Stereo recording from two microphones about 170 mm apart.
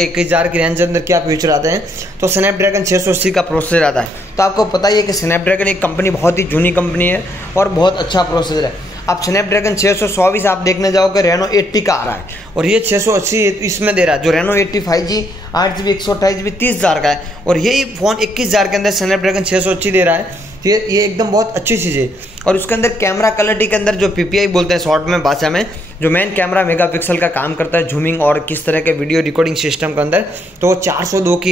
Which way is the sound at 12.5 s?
5° right (ahead or behind).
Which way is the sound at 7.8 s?
25° left (ahead or behind).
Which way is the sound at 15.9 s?
20° left (ahead or behind).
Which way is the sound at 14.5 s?
20° left (ahead or behind).